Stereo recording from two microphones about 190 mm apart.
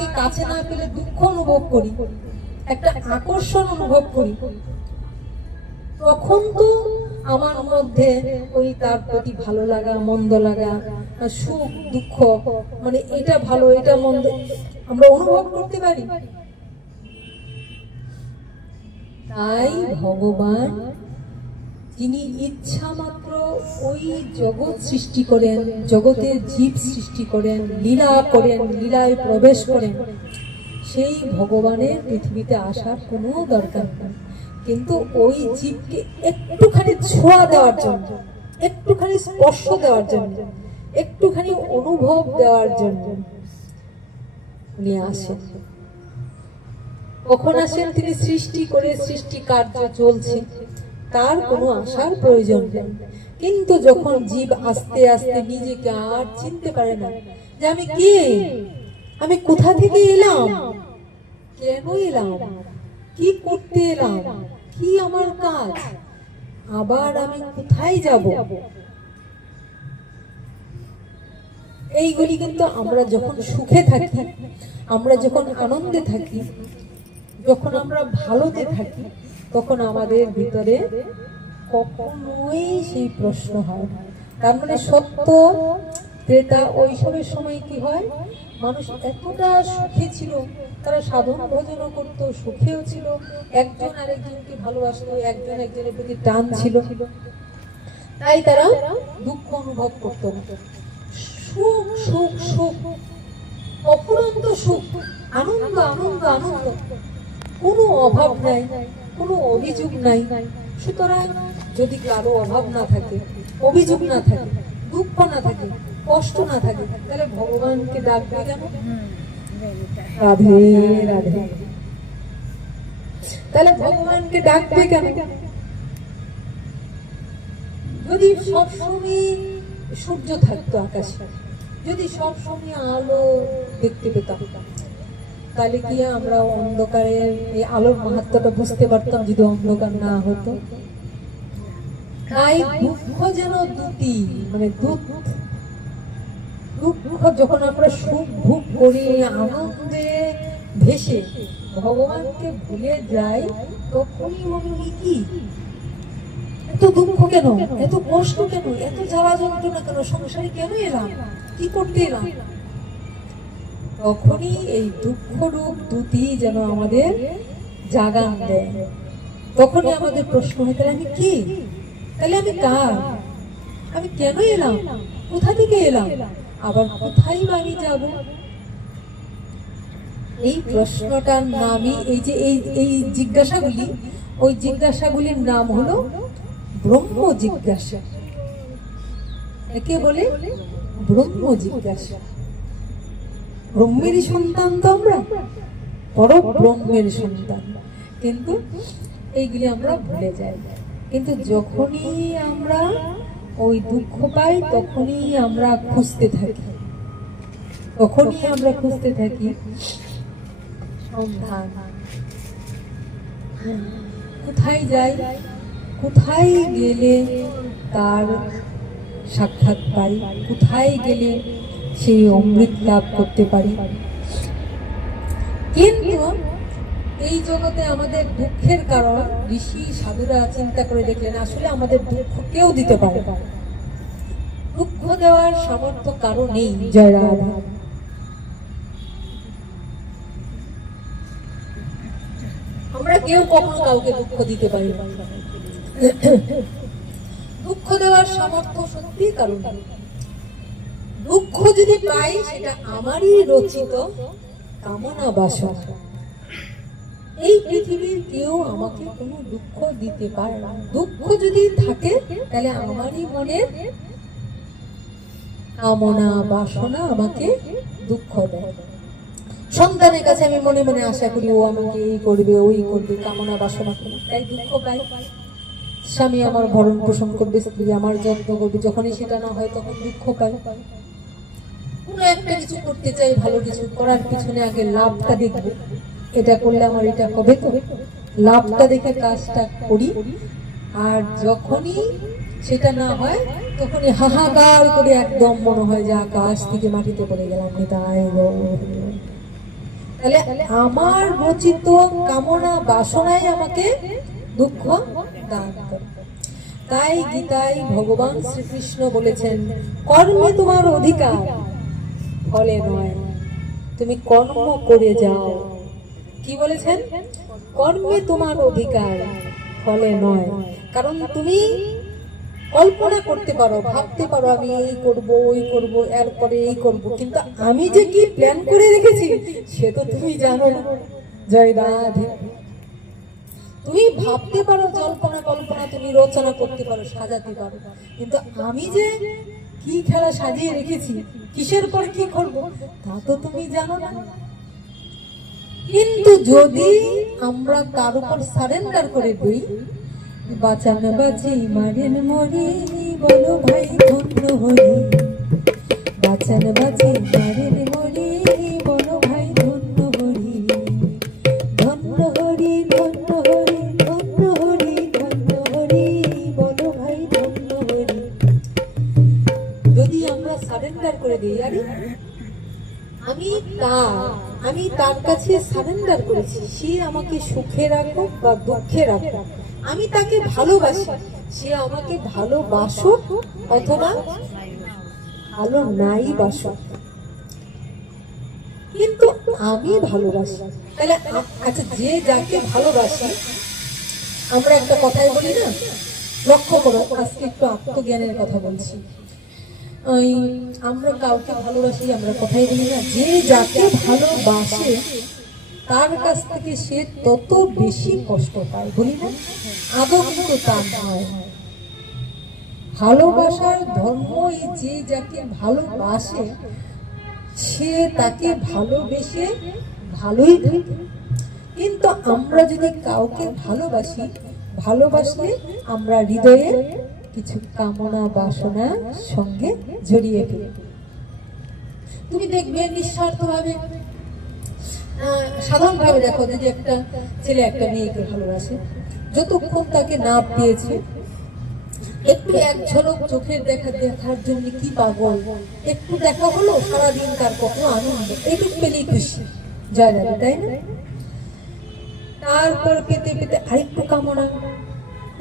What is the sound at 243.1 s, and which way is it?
A woman's voice, 45° right (ahead or behind).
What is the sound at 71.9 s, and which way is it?
Speech, 50° right (ahead or behind).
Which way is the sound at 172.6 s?
45° right (ahead or behind).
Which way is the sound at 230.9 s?
55° right (ahead or behind).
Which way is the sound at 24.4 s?
50° right (ahead or behind).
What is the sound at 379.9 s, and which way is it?
A woman's voice, 45° right (ahead or behind).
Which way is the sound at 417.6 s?
45° right (ahead or behind).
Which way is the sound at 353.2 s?
50° right (ahead or behind).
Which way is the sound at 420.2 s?
45° right (ahead or behind).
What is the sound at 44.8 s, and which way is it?
A woman's voice, 45° right (ahead or behind).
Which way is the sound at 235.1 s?
45° right (ahead or behind).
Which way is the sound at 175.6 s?
45° right (ahead or behind).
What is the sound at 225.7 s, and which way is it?
A woman's voice, 45° right (ahead or behind).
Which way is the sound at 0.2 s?
50° right (ahead or behind).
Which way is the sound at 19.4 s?
50° right (ahead or behind).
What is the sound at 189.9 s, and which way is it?
Speech, 50° right (ahead or behind).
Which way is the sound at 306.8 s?
45° right (ahead or behind).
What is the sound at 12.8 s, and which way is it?
A woman's voice, 50° right (ahead or behind).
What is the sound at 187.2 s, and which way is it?
Speech, 45° right (ahead or behind).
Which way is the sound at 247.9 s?
45° right (ahead or behind).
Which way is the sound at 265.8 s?
45° right (ahead or behind).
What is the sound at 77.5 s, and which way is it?
Speech, 45° right (ahead or behind).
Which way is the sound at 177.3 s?
45° right (ahead or behind).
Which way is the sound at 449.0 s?
45° right (ahead or behind).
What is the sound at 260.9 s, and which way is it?
A woman's voice, 45° right (ahead or behind).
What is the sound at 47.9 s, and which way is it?
Speech, 45° right (ahead or behind).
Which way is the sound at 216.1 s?
45° right (ahead or behind).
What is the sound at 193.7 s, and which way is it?
A woman's voice, 45° right (ahead or behind).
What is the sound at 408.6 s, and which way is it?
Speech, 55° right (ahead or behind).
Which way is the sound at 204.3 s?
45° right (ahead or behind).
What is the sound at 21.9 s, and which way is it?
A woman's voice, 50° right (ahead or behind).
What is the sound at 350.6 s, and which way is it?
Music, 45° right (ahead or behind).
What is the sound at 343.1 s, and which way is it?
Music, 45° right (ahead or behind).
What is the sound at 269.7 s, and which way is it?
A woman's voice, 45° right (ahead or behind).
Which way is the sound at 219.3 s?
45° right (ahead or behind).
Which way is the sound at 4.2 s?
45° right (ahead or behind).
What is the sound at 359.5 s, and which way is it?
Music, 50° right (ahead or behind).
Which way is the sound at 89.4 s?
45° right (ahead or behind).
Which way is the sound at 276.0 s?
45° right (ahead or behind).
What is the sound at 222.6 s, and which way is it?
A woman's voice, 45° right (ahead or behind).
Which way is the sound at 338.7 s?
45° right (ahead or behind).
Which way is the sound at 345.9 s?
40° right (ahead or behind).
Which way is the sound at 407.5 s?
45° right (ahead or behind).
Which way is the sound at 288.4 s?
45° right (ahead or behind).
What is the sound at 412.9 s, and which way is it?
A woman's voice, 45° right (ahead or behind).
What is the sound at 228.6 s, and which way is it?
A woman's voice, 50° right (ahead or behind).